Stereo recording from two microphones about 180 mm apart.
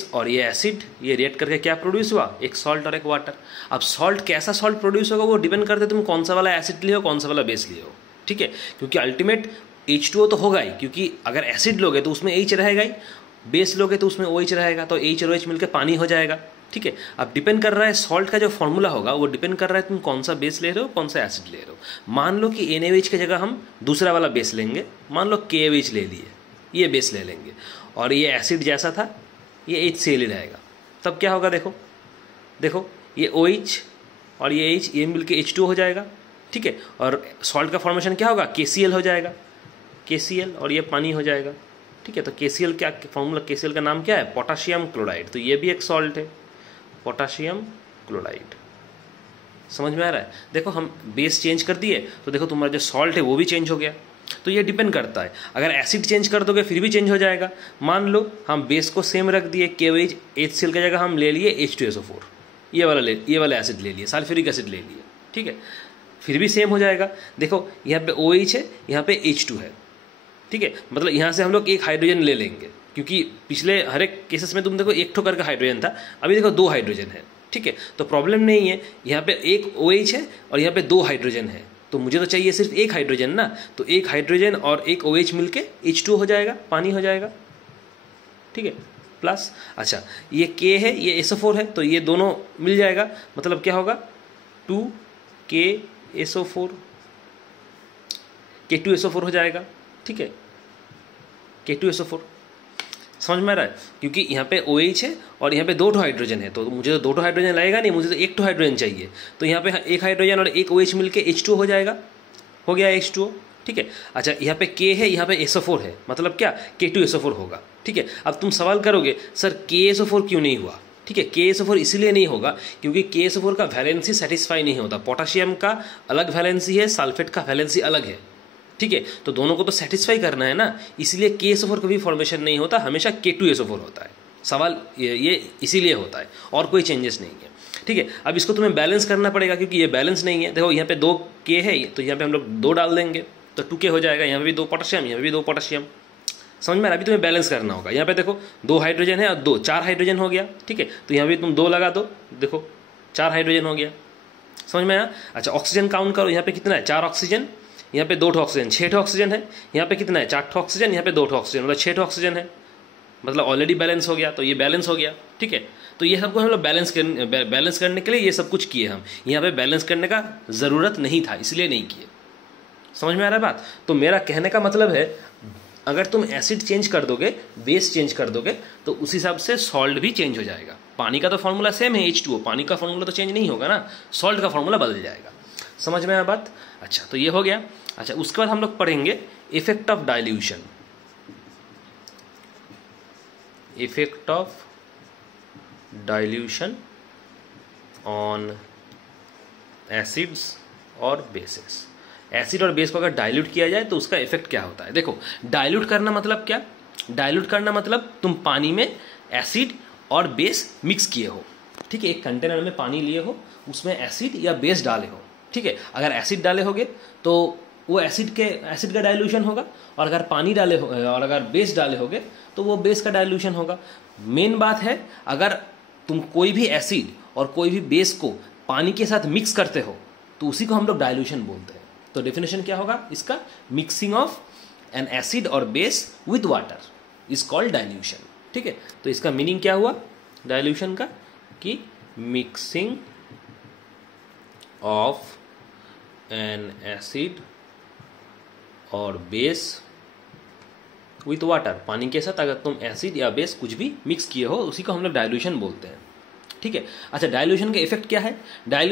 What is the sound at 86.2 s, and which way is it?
A man's voice, 5° right (ahead or behind).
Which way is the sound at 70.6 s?
5° right (ahead or behind).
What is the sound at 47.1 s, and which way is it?
Speech, 5° right (ahead or behind).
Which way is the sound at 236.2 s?
25° left (ahead or behind).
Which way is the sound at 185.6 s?
20° right (ahead or behind).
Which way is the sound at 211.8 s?
25° left (ahead or behind).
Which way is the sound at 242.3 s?
5° left (ahead or behind).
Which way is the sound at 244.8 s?
Centre (ahead or behind).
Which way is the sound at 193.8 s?
5° right (ahead or behind).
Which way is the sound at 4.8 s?
10° left (ahead or behind).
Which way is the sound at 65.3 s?
15° right (ahead or behind).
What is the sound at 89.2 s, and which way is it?
A man's voice, 10° right (ahead or behind).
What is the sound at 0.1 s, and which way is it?
Speech, 5° right (ahead or behind).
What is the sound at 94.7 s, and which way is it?
Speech, 5° right (ahead or behind).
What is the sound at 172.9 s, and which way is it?
Speech, 5° right (ahead or behind).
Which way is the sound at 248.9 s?
Centre (ahead or behind).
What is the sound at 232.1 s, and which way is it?
Speech, 30° left (ahead or behind).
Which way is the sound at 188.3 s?
5° right (ahead or behind).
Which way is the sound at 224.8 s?
5° left (ahead or behind).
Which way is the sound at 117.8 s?
5° left (ahead or behind).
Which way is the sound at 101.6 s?
5° right (ahead or behind).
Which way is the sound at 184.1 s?
Centre (ahead or behind).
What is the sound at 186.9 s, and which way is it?
Speech, 5° right (ahead or behind).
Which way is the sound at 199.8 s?
10° right (ahead or behind).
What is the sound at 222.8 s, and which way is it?
Speech, 30° left (ahead or behind).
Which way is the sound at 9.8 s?
10° right (ahead or behind).